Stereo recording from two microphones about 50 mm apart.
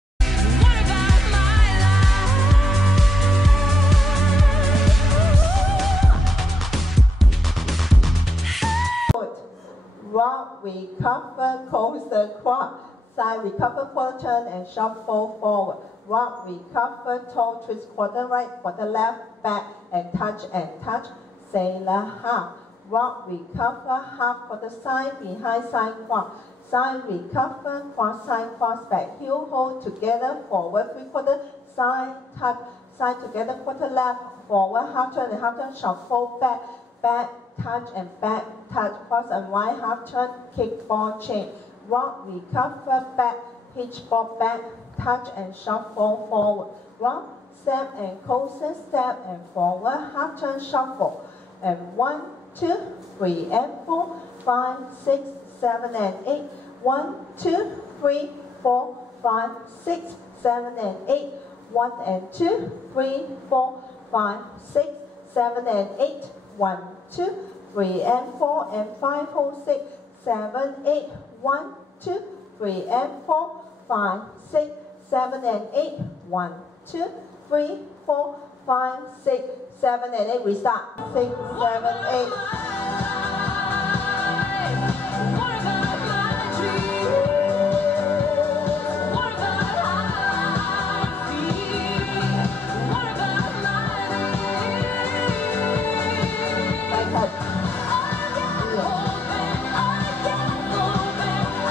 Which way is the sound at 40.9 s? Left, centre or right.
Left.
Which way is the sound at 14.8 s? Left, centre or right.
Left.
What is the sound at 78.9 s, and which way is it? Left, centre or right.
A woman's voice, left.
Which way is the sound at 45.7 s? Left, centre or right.
Left.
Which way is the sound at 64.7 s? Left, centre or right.
Left.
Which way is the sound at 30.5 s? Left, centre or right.
Left.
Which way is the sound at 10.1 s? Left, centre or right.
Left.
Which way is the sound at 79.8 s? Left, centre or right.
Left.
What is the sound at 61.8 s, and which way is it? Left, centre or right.
A woman's voice, left.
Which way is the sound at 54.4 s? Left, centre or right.
Left.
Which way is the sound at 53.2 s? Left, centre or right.
Left.